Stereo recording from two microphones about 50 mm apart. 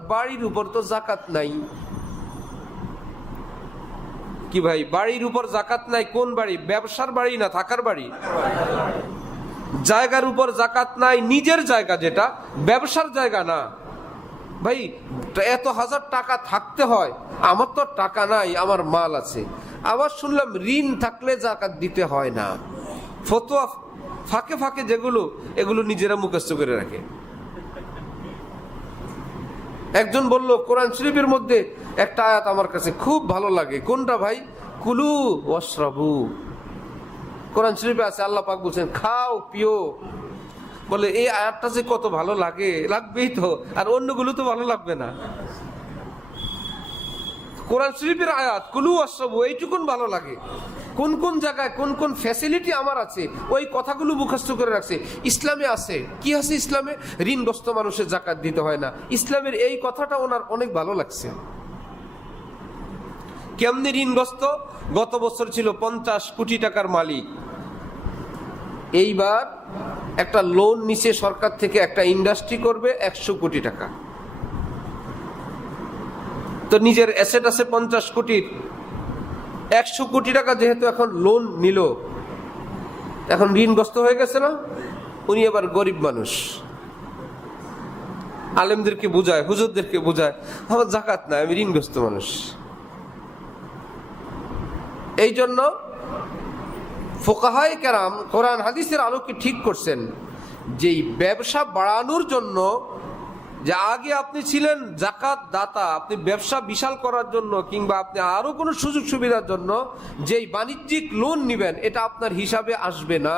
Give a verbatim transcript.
বাড়ির উপর তো যাকাত নাই। কি ভাই, বাড়ির উপর যাকাত নাই? কোন বাড়ি? ব্যবসার বাড়ি না থাকার বাড়ি? জায়গার উপর যাকাত নাই, নিজের জায়গা যেটা, ব্যবসার জায়গা না। ভাই এত হাজার টাকা থাকতে হয়, আমার তো টাকা নাই, আমার মাল আছে। আবার শুনলাম ঋণ থাকলে যাকাত দিতে হয় না। ফতোয়া ফাঁকে ফাঁকে যেগুলো, এগুলো নিজেরা মুখস্থ করে রাখে। একজন বলল কোরআন শরীফের মধ্যে একটা আয়াত আমার কাছে খুব ভালো লাগে। কোনটা ভাই? কুলু ওয়াশরাবু। কোরআন শরীফে আছে, আল্লাহ পাক বলছেন খাও পিও। বলে এই আয়াতটা যে কত ভালো লাগে, লাগবেই তো, আর অন্যগুলো তো ভালো লাগবে না। কোরআন শরীফের আয়াত কুলু ওয়াশরাবু, এইটুকুন ভালো লাগে। কোন কোন জায়গায় কোন কোন ফ্যাসিলিটি আমার আছে, ওই কথাগুলো মুখস্থ করে রাখছে। ইসলামে আছে, কি আছে ইসলামে? ঋণগ্রস্ত মানুষের যাকাত দিতে হয় না। ইসলামের এই কথাটা ওনার অনেক ভালো লাগছে। কেমনি ঋণগ্রস্ত? গত বছর ছিল পঞ্চাশ কোটি টাকার মালিক, এইবার একটা লোন নিচে সরকার থেকে, একটা ইন্ডাস্ট্রি করবে একশো কোটি টাকা। তো নিজের অ্যাসেট আছে পঞ্চাশ কোটির, একশো কোটি টাকা যেহেতু এখন লোন নিল, এখন ঋণগ্রস্ত হয়ে গেছে না? উনি আবার গরিব মানুষ, আলেমদেরকে বুঝায়, হুজুরদেরকে বুঝায় আমার যাকাত নাই, আমি ঋণগ্রস্ত মানুষ। এই জন্য ফুকাহায়ে কেরাম কোরআন হাদিসের আলোকে ঠিক করছেন যে ব্যবসা বাড়ানোর জন্য, যে আগে আপনি ছিলেন যাকাত দাতা, আপনি ব্যবসা বিশাল করার জন্য কিংবা আপনি আরো কোনো সুযোগ সুবিধার জন্য যেই বাণিজ্যিক লোন নেবেন, এটা আপনার হিসাবে আসবে না।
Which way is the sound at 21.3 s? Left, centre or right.
Centre.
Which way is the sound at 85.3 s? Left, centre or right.
Centre.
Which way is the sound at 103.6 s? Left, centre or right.
Centre.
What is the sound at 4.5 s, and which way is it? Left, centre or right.
A man's voice, centre.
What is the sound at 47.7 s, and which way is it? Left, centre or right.
A man's voice, centre.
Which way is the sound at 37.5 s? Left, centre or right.
Left.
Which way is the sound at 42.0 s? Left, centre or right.
Centre.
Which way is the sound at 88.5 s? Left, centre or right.
Right.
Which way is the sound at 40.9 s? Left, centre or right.
Centre.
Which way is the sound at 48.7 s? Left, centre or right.
Right.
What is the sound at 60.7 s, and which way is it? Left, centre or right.
Speech, centre.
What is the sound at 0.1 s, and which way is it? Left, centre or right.
A man's voice, left.